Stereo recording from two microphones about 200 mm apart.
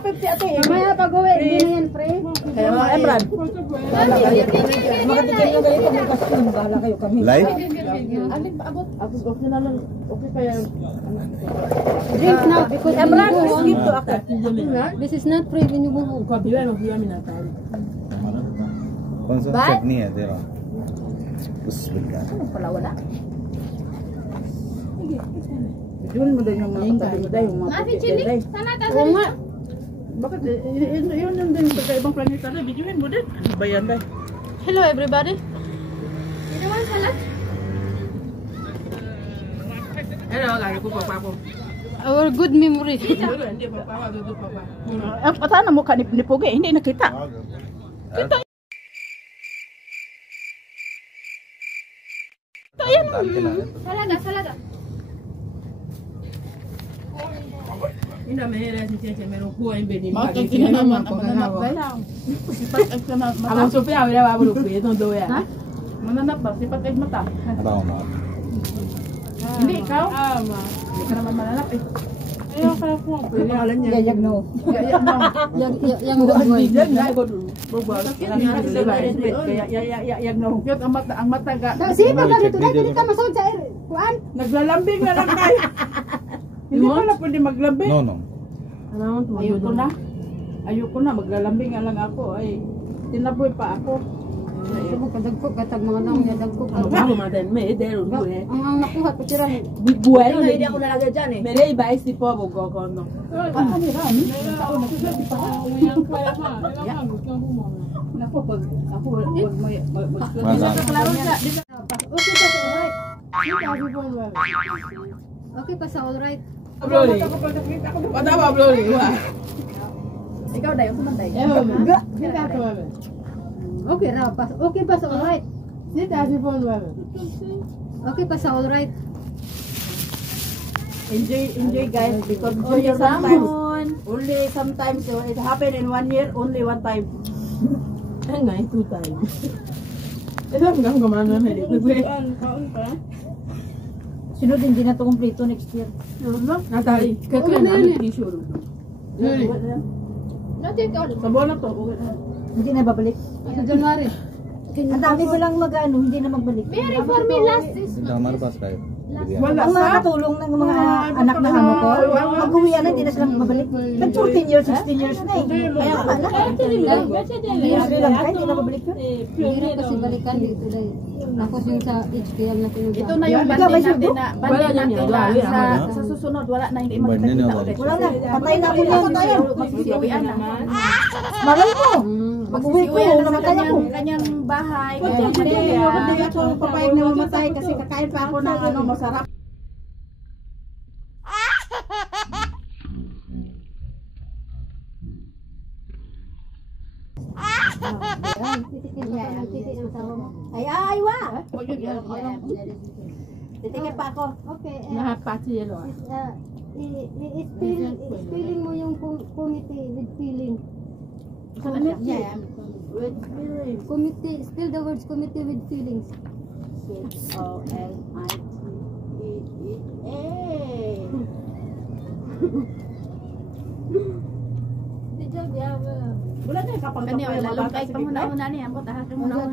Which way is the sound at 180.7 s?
Centre (ahead or behind).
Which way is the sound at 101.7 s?
Centre (ahead or behind).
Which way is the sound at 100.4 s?
40° left (ahead or behind).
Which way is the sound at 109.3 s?
45° right (ahead or behind).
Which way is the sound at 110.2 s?
25° right (ahead or behind).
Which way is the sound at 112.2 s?
Centre (ahead or behind).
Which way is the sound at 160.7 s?
15° left (ahead or behind).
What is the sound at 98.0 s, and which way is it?
Speech, 15° right (ahead or behind).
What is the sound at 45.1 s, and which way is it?
A woman's voice, 20° right (ahead or behind).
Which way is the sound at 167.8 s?
20° left (ahead or behind).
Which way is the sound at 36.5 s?
65° right (ahead or behind).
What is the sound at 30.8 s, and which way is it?
A woman's voice, 5° right (ahead or behind).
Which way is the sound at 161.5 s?
Centre (ahead or behind).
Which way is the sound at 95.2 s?
15° right (ahead or behind).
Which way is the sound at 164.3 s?
15° left (ahead or behind).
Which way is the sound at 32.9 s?
60° left (ahead or behind).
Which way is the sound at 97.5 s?
Centre (ahead or behind).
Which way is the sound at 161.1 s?
15° left (ahead or behind).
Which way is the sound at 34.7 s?
25° left (ahead or behind).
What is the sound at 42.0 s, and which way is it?
Speech, 25° left (ahead or behind).